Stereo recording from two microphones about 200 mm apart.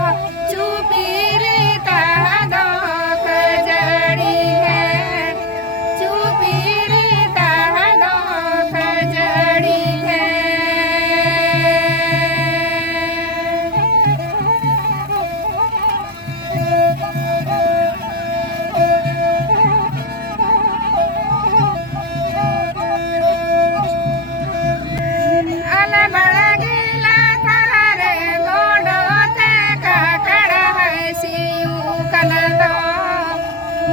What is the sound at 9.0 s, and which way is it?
Music, 10° right (ahead or behind).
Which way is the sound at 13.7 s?
50° right (ahead or behind).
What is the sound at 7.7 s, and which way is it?
Music, 20° right (ahead or behind).